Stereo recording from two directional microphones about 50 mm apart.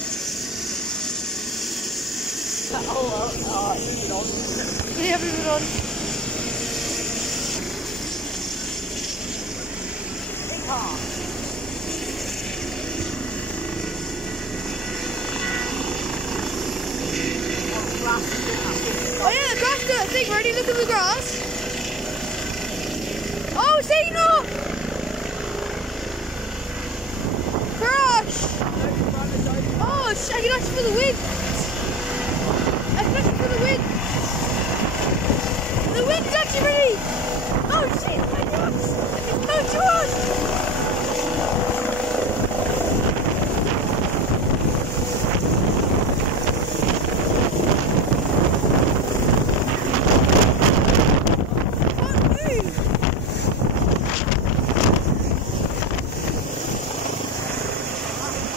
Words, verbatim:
Oh, oh, oh, ich bin wieder aus. Nee, ich bin wieder aus. Oh yeah, the grass, the thing, ready? Look at the grass. Oh, it's taking off! Crash! Oh, I can actually feel the wind. I can actually feel the wind. The wind is actually ready. Oh shit, my nuts! It's coming to us!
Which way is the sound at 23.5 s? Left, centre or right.
Centre.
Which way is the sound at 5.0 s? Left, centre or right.
Centre.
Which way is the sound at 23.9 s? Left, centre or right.
Centre.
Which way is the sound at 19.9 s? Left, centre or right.
Centre.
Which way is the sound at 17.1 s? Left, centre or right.
Centre.